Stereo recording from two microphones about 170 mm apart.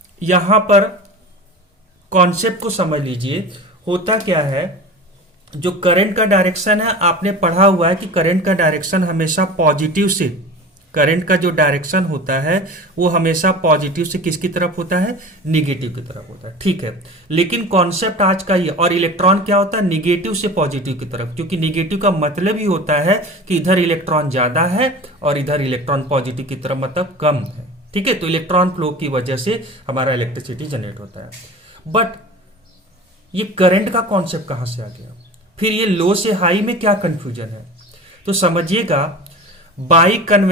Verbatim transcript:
यहां पर कॉन्सेप्ट को समझ लीजिए। होता क्या है, जो करंट का डायरेक्शन है आपने पढ़ा हुआ है कि करंट का डायरेक्शन हमेशा पॉजिटिव से, करंट का जो डायरेक्शन होता है वो हमेशा पॉजिटिव से किसकी तरफ होता है, निगेटिव की तरफ होता है। ठीक है, लेकिन कॉन्सेप्ट आज का ये, और इलेक्ट्रॉन क्या होता है, निगेटिव से पॉजिटिव की तरफ, क्योंकि निगेटिव का मतलब ही होता है कि इधर इलेक्ट्रॉन ज्यादा है और इधर इलेक्ट्रॉन पॉजिटिव की तरफ मतलब कम है। ठीक है, तो इलेक्ट्रॉन फ्लो की वजह से हमारा इलेक्ट्रिसिटी जनरेट होता है। बट ये करंट का कॉन्सेप्ट कहां से आ गया, फिर ये लो से हाई में क्या कंफ्यूजन है, तो समझिएगा बाई कन्वेंशन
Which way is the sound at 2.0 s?
45° right (ahead or behind).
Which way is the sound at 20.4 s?
40° right (ahead or behind).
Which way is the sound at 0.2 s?
45° right (ahead or behind).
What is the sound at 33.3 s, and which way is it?
Speech, 35° right (ahead or behind).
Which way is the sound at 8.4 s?
45° right (ahead or behind).